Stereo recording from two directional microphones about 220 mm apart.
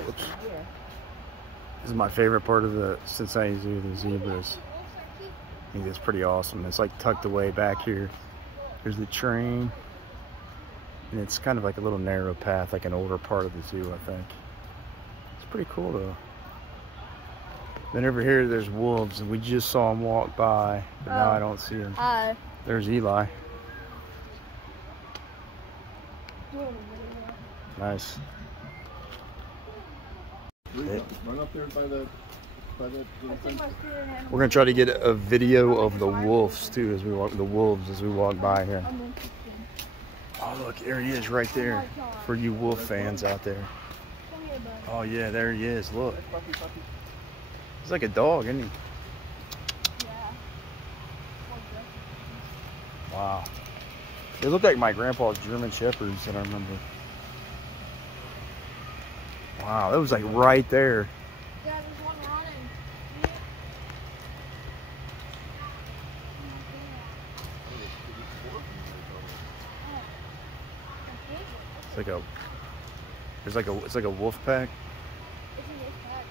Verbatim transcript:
Oops. This is my favorite part of the Cincinnati Zoo, the zebras. I think it's pretty awesome. It's like tucked away back here. There's the train. And it's kind of like a little narrow path, like an older part of the zoo, I think. It's pretty cool though. Then over here there's wolves, and we just saw them walk by, but oh. now I don't see them. Hi. There's Eli. Nice. It, Run up there by the, by the, we're gonna try to get a video of the wolves too as we walk the wolves as we walk by here. Oh look, there he is right there for you wolf fans out there. Oh yeah, there he is. Look, he's like a dog, isn't he? Wow, they look like my grandpa's German shepherds that I remember. Wow, that was like right there. Yeah, there's one running. It's like a, there's like a, it's like a wolf pack.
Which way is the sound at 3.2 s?
10° right (ahead or behind).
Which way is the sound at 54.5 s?
10° left (ahead or behind).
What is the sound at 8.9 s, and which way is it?
Speech, 10° right (ahead or behind).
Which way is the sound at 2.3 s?
30° right (ahead or behind).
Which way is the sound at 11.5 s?
15° right (ahead or behind).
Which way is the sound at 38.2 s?
5° left (ahead or behind).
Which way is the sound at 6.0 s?
25° right (ahead or behind).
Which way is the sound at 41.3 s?
Centre (ahead or behind).